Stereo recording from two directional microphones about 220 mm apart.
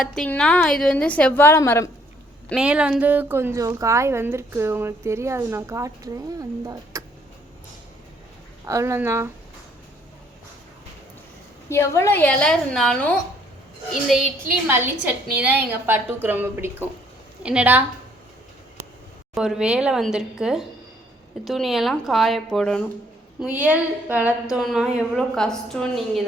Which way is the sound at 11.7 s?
10° left (ahead or behind).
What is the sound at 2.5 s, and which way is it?
A woman's voice, 5° right (ahead or behind).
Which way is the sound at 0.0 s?
5° left (ahead or behind).